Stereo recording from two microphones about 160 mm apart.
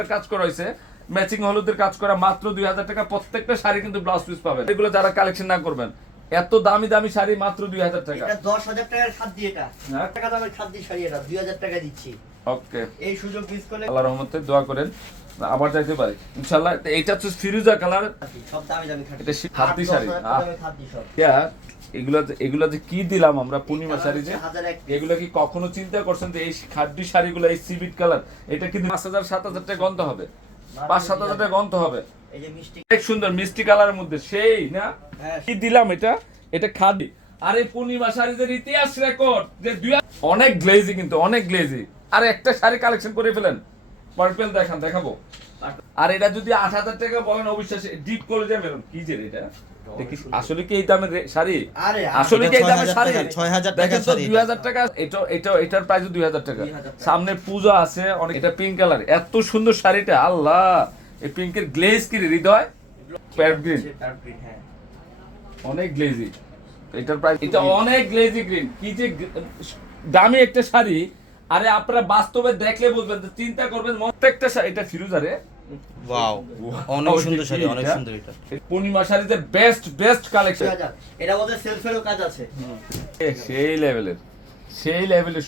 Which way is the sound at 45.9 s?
10° left (ahead or behind).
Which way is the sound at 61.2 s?
15° right (ahead or behind).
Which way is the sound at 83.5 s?
5° left (ahead or behind).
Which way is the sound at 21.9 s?
5° left (ahead or behind).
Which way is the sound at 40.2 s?
25° left (ahead or behind).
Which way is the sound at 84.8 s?
25° right (ahead or behind).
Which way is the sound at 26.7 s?
45° right (ahead or behind).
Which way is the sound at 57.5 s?
45° right (ahead or behind).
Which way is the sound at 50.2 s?
40° right (ahead or behind).